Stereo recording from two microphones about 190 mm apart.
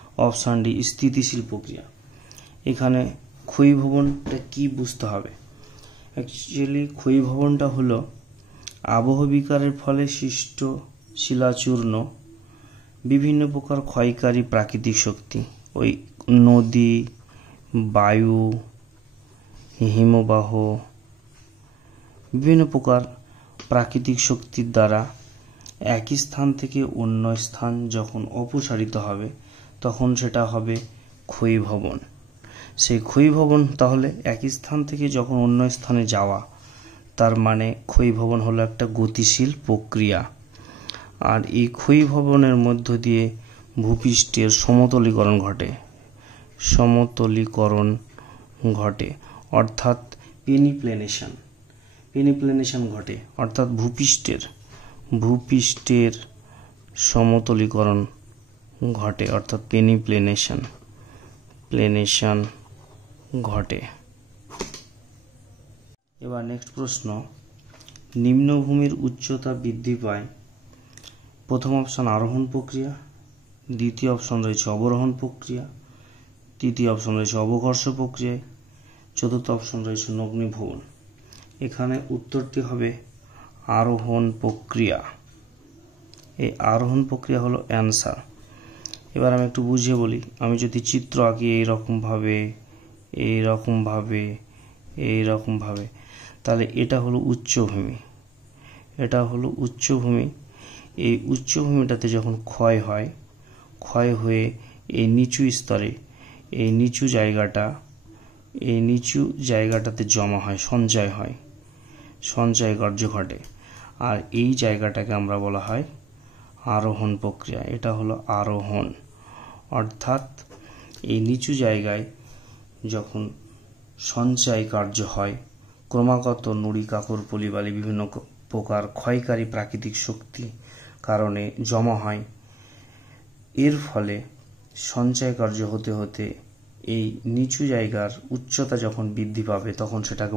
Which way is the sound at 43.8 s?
35° right (ahead or behind).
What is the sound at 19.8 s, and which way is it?
Speech, 45° right (ahead or behind).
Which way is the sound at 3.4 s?
55° right (ahead or behind).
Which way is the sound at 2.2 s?
35° right (ahead or behind).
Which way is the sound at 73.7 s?
35° right (ahead or behind).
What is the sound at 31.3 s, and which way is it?
Speech, 55° right (ahead or behind).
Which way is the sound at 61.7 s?
40° right (ahead or behind).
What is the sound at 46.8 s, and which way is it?
Speech, 45° right (ahead or behind).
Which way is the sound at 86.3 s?
50° right (ahead or behind).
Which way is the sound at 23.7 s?
35° right (ahead or behind).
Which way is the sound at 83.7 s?
50° right (ahead or behind).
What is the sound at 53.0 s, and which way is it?
Speech, 45° right (ahead or behind).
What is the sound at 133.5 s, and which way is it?
Speech, 15° right (ahead or behind).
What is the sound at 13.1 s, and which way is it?
Speech, 40° right (ahead or behind).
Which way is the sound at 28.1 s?
45° right (ahead or behind).